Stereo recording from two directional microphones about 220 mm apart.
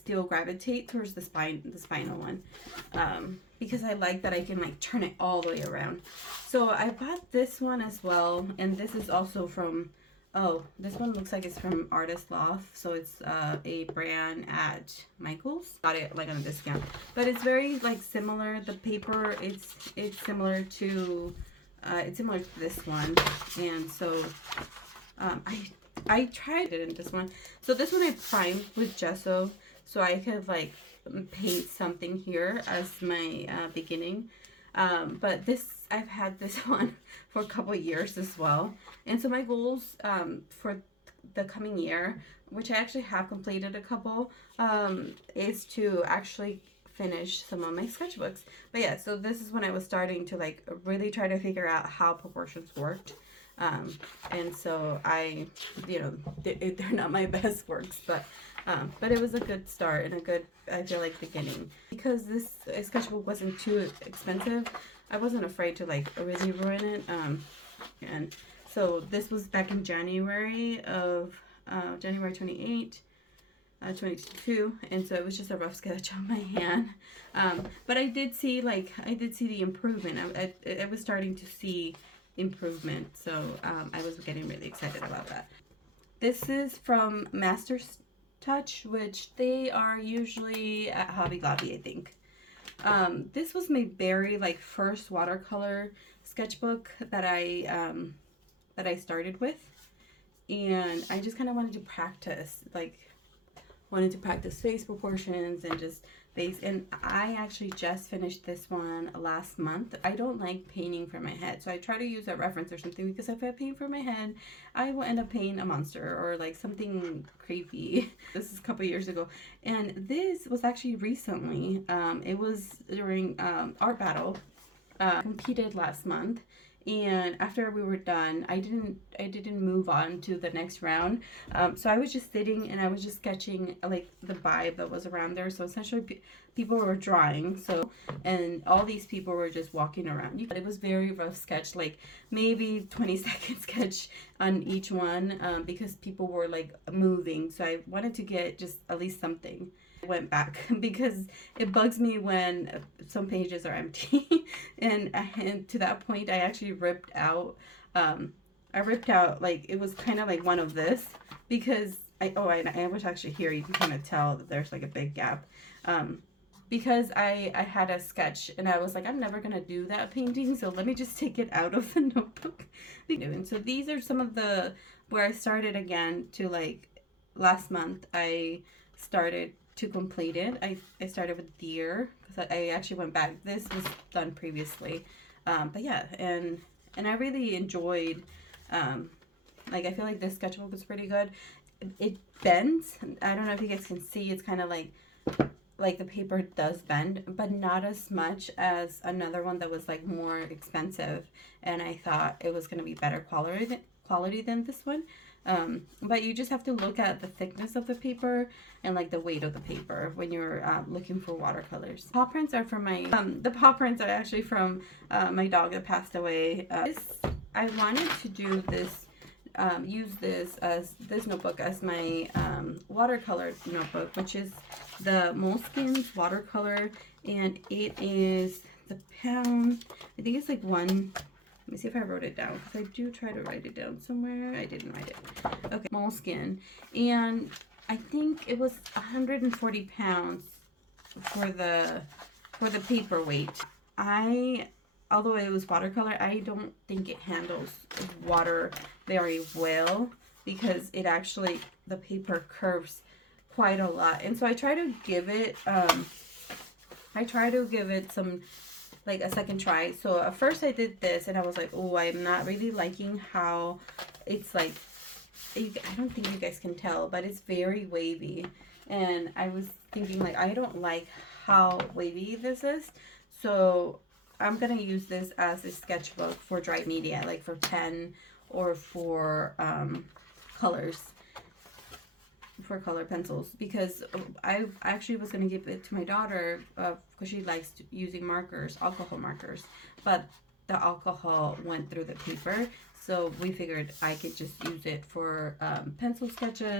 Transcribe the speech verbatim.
still gravitate towards the spine, the spinal one, um, because I like that I can like turn it all the way around. So I bought this one as well, and this is also from, oh, this one looks like it's from Artist Loft, so it's uh, a brand at Michael's. Got it like on a discount, but it's very like similar. The paper, it's it's similar to, uh, it's similar to this one, and so um, I I tried it in this one. So this one I primed with gesso, so I could like paint something here as my uh, beginning. Um, but this, I've had this one for a couple of years as well. And so my goals um, for the coming year, which I actually have completed a couple, um, is to actually finish some of my sketchbooks. But yeah, so this is when I was starting to like really try to figure out how proportions worked. Um, and so I, you know, they, they're not my best works, but, um, but it was a good start and a good, I feel like, beginning. Because this sketchbook wasn't too expensive, I wasn't afraid to like really ruin it. Um, and so this was back in January of, uh, January twenty-eighth, uh, twenty twenty-two. And so it was just a rough sketch on my hand. Um, but I did see like, I did see the improvement. I, I, I was starting to see improvement, so um, I was getting really excited about that. This is from Master's Touch, which they are usually at Hobby Lobby, I think. Um, this was my very like first watercolor sketchbook that I um, that I started with, and I just kind of wanted to practice, like wanted to practice face proportions and just face. And I actually just finished this one last month. I don't like painting for my head, so I try to use a reference or something, because if I paint for my head, I will end up painting a monster or like something creepy. This is a couple years ago, and this was actually recently. Um, it was during um, Art Battle, uh, competed last month. And after we were done, I didn't I didn't move on to the next round. Um, so I was just sitting and I was just sketching like the vibe that was around there. So essentially pe people were drawing. So, and all these people were just walking around. It was very rough sketch, like maybe twenty second sketch on each one, um, because people were like moving. So I wanted to get just at least something. I went back because it bugs me when some pages are empty. and, and to that point, I actually ripped out, um, I ripped out, like, it was kind of like one of this, because I, oh, I, I wish actually here you can kind of tell that there's like a big gap, um, because I, I had a sketch and I was like, I'm never going to do that painting, so let me just take it out of the notebook. And so these are some of the, where I started again to like, last month, I started to complete it. I, I started with deer because I, I actually went back. This was done previously, um, but yeah, and and I really enjoyed. Um, like I feel like this sketchbook is pretty good. It, it bends. I don't know if you guys can see. It's kind of like like the paper does bend, but not as much as another one that was like more expensive, and I thought it was going to be better quality than, quality than this one. Um, but you just have to look at the thickness of the paper and like the weight of the paper when you're uh, looking for watercolors. Paw prints are from my, um, the paw prints are actually from uh, my dog that passed away. Uh, this, I wanted to do this, um, use this as, this notebook as my um, watercolor notebook, which is the Moleskine watercolor, and it is the pound, I think it's like one, let me see if I wrote it down, because I do try to write it down somewhere. I didn't write it. Okay, Moleskine. And I think it was one hundred forty pounds for the for the paper weight. I, although it was watercolor, I don't think it handles water very well, because it actually, the paper curves quite a lot. And so I try to give it, um, I try to give it some, like a second try. So at first I did this and I was like, oh, I'm not really liking how it's like, I don't think you guys can tell, but it's very wavy. And I was thinking like, I don't like how wavy this is. So I'm going to use this as a sketchbook for dry media, like for pen or for um, colors, for color pencils, because I actually was going to give it to my daughter because uh, she likes to, using markers, alcohol markers, but the alcohol went through the paper, so we figured I could just use it for um, pencil sketches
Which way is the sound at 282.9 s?
50° left (ahead or behind).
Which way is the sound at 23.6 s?
50° left (ahead or behind).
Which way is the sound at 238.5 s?
50° left (ahead or behind).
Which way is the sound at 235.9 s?
45° left (ahead or behind).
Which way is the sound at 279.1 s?
45° left (ahead or behind).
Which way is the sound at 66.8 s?
50° left (ahead or behind).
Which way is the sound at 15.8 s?
50° left (ahead or behind).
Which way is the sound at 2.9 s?
55° left (ahead or behind).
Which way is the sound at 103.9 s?
55° left (ahead or behind).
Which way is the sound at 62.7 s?
50° left (ahead or behind).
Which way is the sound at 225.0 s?
50° left (ahead or behind).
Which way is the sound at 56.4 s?
55° left (ahead or behind).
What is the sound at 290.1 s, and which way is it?
Speech, 50° left (ahead or behind).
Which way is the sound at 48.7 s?
50° left (ahead or behind).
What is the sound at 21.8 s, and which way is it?
Speech, 50° left (ahead or behind).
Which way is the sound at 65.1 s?
50° left (ahead or behind).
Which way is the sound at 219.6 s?
50° left (ahead or behind).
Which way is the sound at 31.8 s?
50° left (ahead or behind).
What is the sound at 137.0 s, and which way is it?
Speech, 45° left (ahead or behind).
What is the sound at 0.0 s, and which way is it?
Speech, 50° left (ahead or behind).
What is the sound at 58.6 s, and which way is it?
Speech, 50° left (ahead or behind).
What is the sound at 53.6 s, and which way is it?
Speech, 50° left (ahead or behind).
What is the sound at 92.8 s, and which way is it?
Speech, 50° left (ahead or behind).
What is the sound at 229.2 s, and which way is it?
Speech, 45° left (ahead or behind).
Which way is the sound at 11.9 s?
50° left (ahead or behind).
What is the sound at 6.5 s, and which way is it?
Speech, 55° left (ahead or behind).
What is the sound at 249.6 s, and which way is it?
Speech, 50° left (ahead or behind).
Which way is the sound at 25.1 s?
50° left (ahead or behind).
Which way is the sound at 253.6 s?
50° left (ahead or behind).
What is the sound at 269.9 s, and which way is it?
Speech, 50° left (ahead or behind).